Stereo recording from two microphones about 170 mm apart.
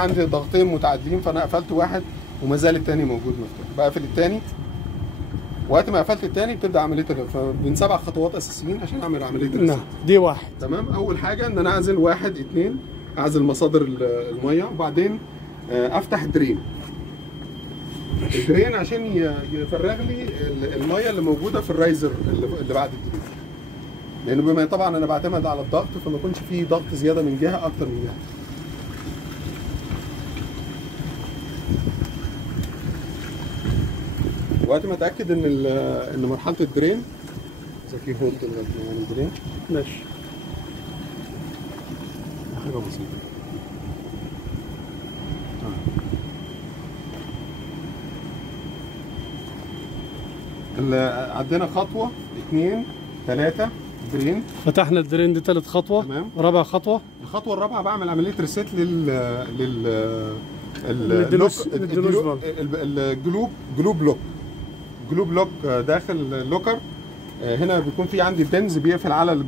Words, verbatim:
عندي ضغطين متعادلين، فانا قفلت واحد وما زال الثاني موجود مفتوح، بقفل الثاني. وقت ما قفلت الثاني بتبدا عمليه الغسيل من سبع خطوات اساسيين عشان اعمل عمليه الغسيل. نعم دي واحد. تمام. اول حاجه ان انا اعزل واحد اثنين، اعزل مصادر الميه، وبعدين افتح الدرين. الدرين عشان يفرغ لي الميه اللي موجوده في الرايزر اللي بعد الدرين. لانه بما طبعا انا بعتمد على الضغط، فما يكونش فيه ضغط زياده من جهه اكتر من جهه. وقت ما اتاكد ان ان مرحله الدرين اذا في هولد لغايه ما الدرين ماشي، حاجه بسيطه. آه. عندنا خطوه اثنين ثلاثه درين، فتحنا الدرين دي ثالث خطوه. تمام. رابع خطوه، الخطوه الرابعه بعمل عمليه ريسيت لل لل الجلوب جلوب لوك. جلوب لوك داخل اللوكر. هنا بيكون في عندي بنز بيقفل على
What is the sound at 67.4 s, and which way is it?
Speech, 35° right (ahead or behind).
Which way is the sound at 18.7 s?
65° right (ahead or behind).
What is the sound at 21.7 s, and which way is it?
Speech, 10° right (ahead or behind).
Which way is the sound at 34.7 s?
25° right (ahead or behind).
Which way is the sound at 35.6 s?
40° right (ahead or behind).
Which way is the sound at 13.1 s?
35° left (ahead or behind).